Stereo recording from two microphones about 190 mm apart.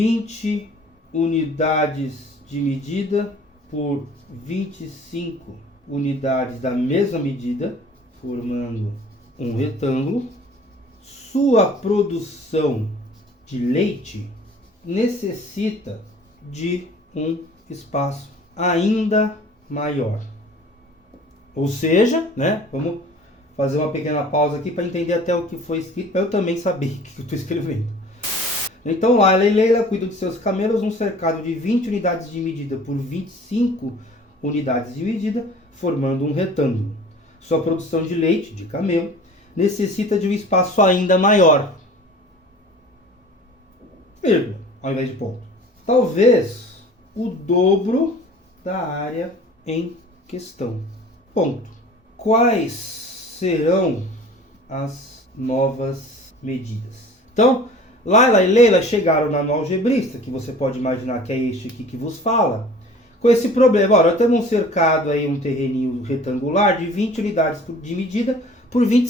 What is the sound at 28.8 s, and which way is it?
Speech, 35° left (ahead or behind).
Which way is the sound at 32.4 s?
40° left (ahead or behind).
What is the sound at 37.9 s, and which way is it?
Speech, 40° left (ahead or behind).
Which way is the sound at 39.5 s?
35° left (ahead or behind).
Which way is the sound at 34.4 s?
40° left (ahead or behind).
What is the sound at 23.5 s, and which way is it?
Speech, 40° left (ahead or behind).